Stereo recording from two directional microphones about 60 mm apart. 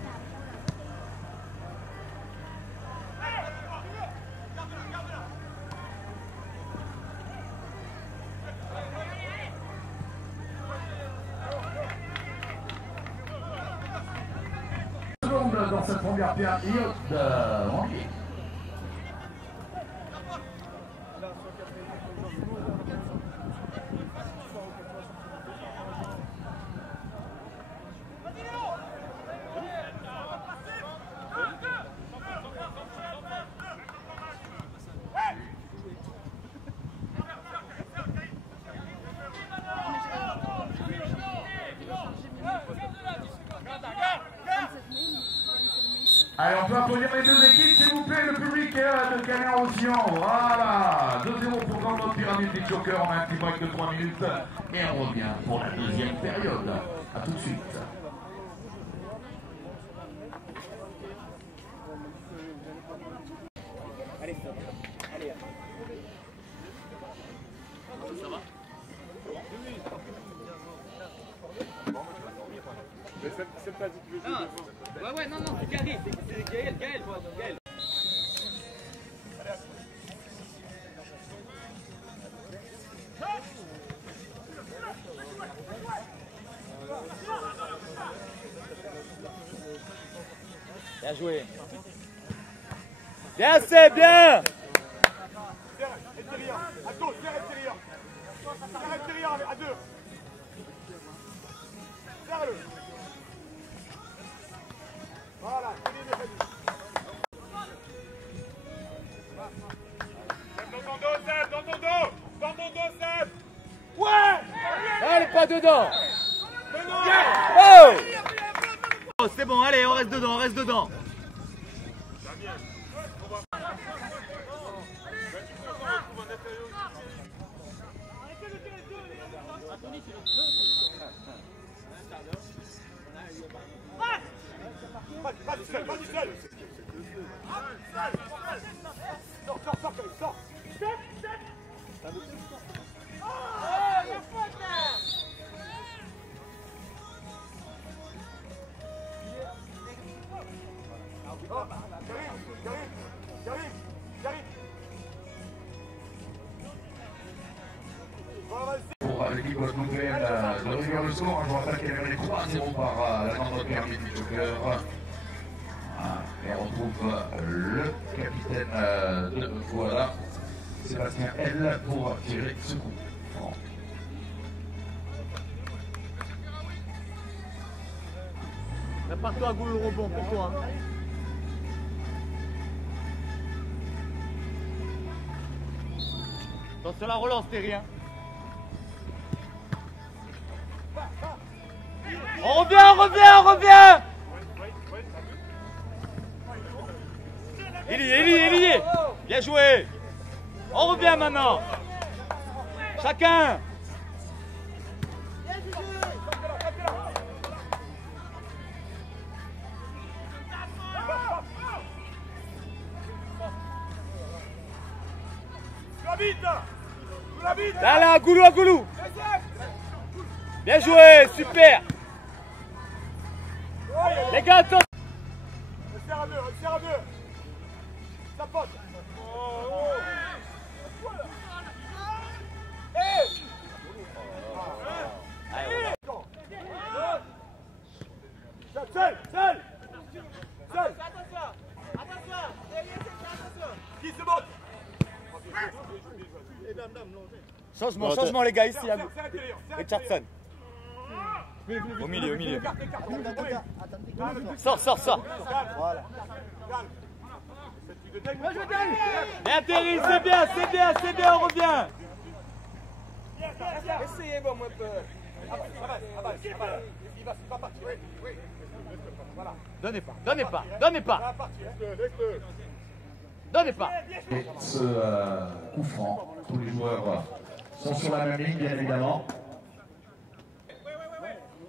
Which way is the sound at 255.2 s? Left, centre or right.
Right.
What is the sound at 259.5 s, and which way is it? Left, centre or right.
Speech, centre.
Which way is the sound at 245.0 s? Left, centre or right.
Centre.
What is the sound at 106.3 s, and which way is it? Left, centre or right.
Music, left.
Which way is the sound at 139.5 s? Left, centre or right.
Right.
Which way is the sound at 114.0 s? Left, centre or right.
Right.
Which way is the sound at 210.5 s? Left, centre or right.
Left.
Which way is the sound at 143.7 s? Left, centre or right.
Left.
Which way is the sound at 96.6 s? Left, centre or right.
Right.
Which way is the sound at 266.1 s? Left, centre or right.
Right.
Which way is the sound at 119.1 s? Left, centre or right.
Left.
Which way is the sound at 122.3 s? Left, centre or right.
Left.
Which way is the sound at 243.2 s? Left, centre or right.
Left.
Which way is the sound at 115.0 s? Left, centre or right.
Left.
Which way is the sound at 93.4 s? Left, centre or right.
Left.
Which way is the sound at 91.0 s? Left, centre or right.
Left.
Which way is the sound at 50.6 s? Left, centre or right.
Left.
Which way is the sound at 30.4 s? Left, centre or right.
Right.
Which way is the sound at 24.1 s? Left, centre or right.
Right.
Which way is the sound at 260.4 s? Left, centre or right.
Centre.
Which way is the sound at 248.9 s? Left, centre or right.
Right.